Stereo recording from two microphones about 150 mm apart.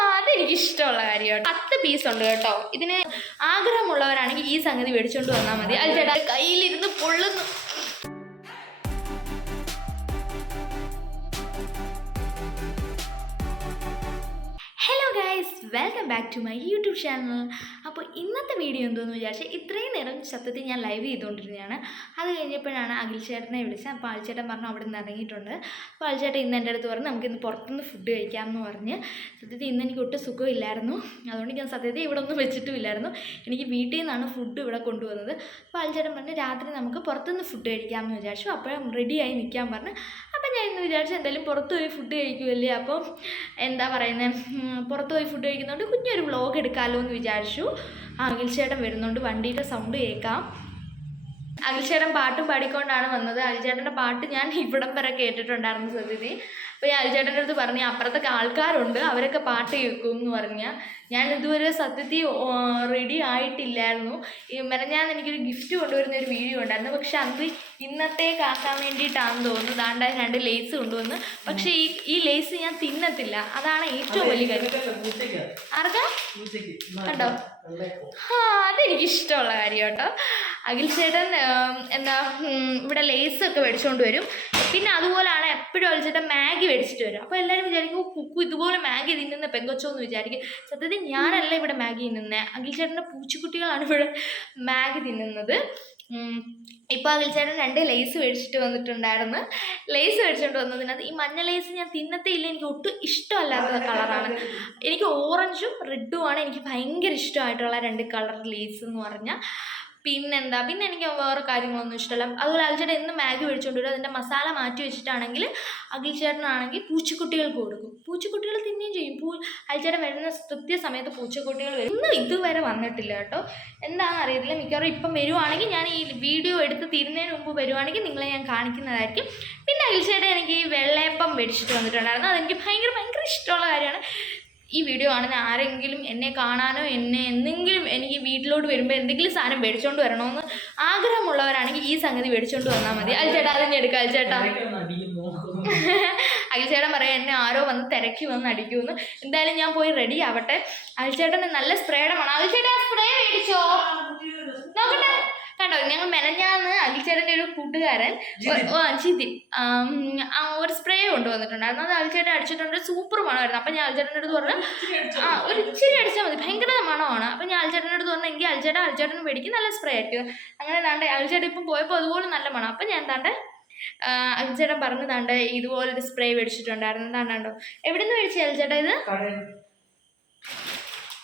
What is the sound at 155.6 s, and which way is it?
A woman's voice, 5° left (ahead or behind).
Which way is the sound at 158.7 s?
5° left (ahead or behind).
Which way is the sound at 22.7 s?
Centre (ahead or behind).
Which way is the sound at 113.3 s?
5° left (ahead or behind).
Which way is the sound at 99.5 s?
10° left (ahead or behind).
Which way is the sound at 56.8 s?
5° left (ahead or behind).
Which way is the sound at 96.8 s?
5° left (ahead or behind).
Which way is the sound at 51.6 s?
5° left (ahead or behind).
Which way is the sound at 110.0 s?
5° left (ahead or behind).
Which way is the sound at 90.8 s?
5° left (ahead or behind).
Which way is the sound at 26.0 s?
Centre (ahead or behind).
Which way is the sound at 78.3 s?
20° left (ahead or behind).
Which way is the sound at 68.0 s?
10° left (ahead or behind).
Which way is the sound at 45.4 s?
Centre (ahead or behind).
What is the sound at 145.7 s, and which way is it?
A woman's voice, 10° left (ahead or behind).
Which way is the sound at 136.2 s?
5° left (ahead or behind).